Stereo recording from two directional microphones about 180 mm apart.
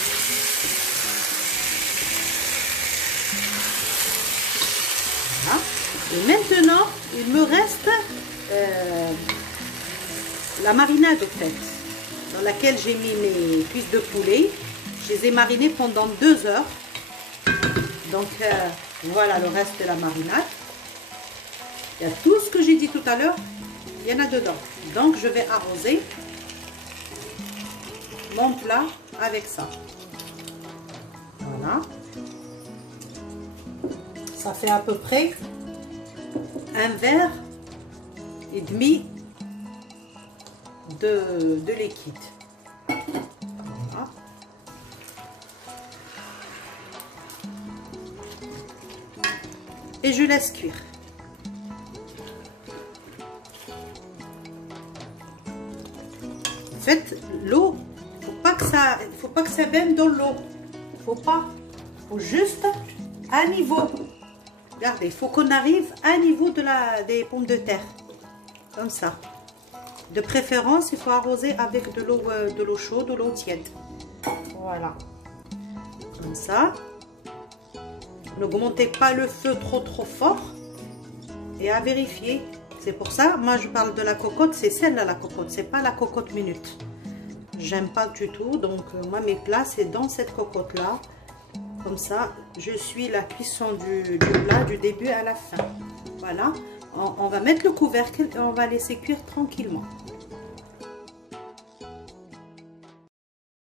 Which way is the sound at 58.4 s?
65° left (ahead or behind).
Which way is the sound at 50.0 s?
70° left (ahead or behind).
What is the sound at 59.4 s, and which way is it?
A woman's voice, 60° left (ahead or behind).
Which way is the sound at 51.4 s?
Centre (ahead or behind).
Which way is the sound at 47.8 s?
Centre (ahead or behind).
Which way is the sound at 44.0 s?
55° left (ahead or behind).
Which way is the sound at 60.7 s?
Centre (ahead or behind).